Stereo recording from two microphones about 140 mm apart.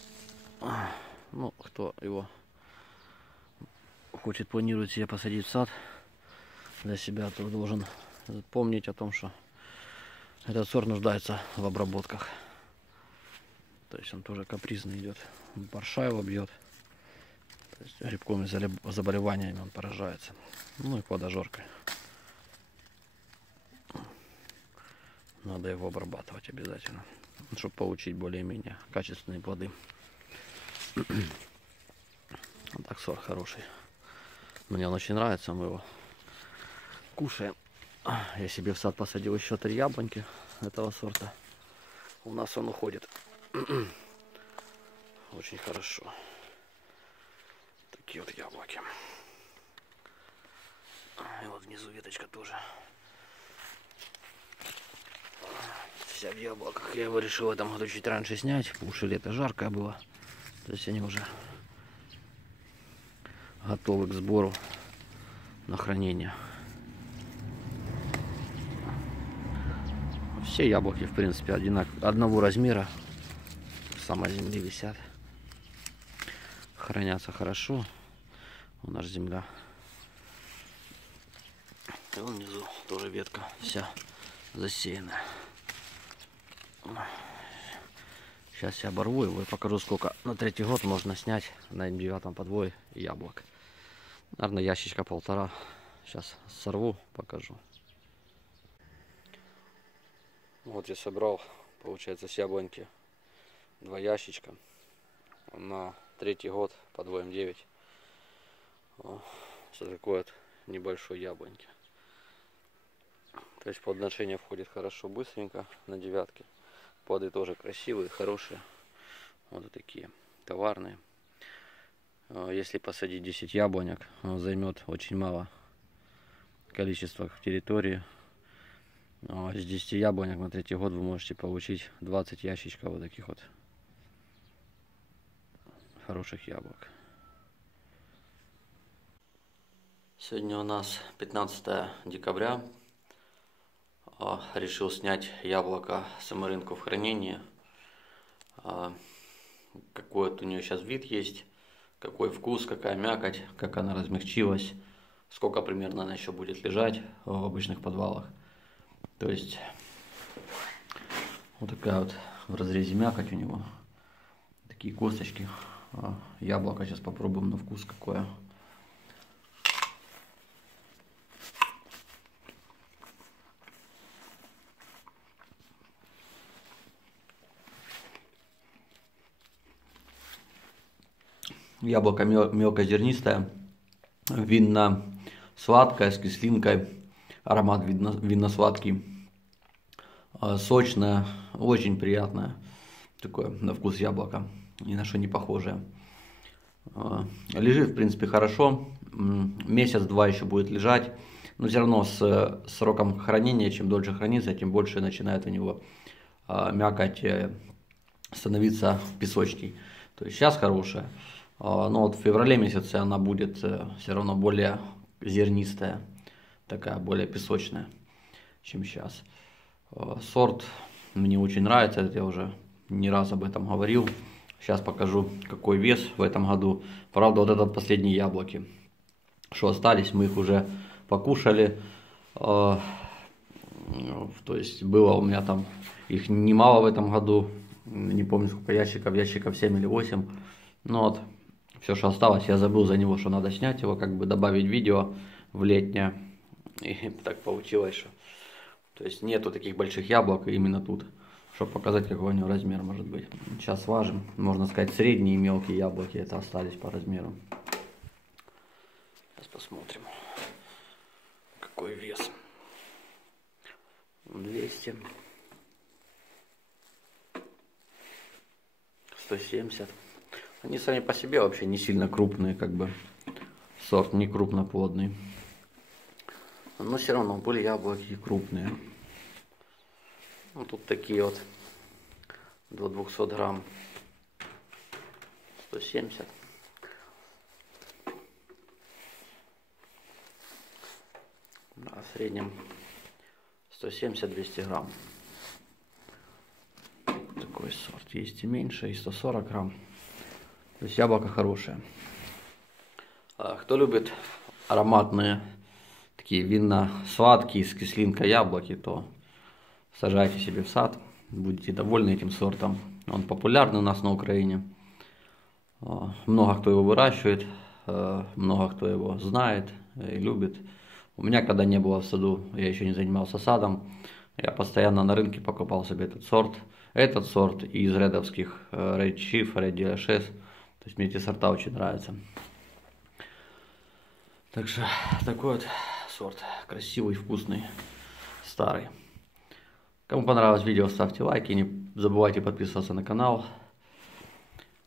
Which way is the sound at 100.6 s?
Centre (ahead or behind).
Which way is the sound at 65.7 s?
Centre (ahead or behind).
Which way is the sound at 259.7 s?
Centre (ahead or behind).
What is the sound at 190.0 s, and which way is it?
Speech, centre (ahead or behind).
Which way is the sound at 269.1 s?
10° left (ahead or behind).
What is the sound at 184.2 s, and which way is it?
Speech, centre (ahead or behind).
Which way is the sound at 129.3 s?
Centre (ahead or behind).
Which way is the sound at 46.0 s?
5° right (ahead or behind).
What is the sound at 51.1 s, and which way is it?
Speech, centre (ahead or behind).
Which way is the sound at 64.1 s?
5° right (ahead or behind).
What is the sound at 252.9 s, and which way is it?
Speech, 10° right (ahead or behind).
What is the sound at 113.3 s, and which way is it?
Speech, 5° left (ahead or behind).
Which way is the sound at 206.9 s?
Centre (ahead or behind).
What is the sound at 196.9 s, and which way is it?
Speech, 10° left (ahead or behind).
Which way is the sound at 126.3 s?
Centre (ahead or behind).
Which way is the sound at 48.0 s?
5° right (ahead or behind).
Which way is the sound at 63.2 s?
5° right (ahead or behind).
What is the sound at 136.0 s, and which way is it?
Speech, centre (ahead or behind).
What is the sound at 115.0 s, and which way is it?
Speech, centre (ahead or behind).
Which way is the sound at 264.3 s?
15° left (ahead or behind).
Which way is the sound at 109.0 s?
Centre (ahead or behind).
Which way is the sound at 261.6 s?
5° left (ahead or behind).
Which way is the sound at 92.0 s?
Centre (ahead or behind).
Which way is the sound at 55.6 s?
5° right (ahead or behind).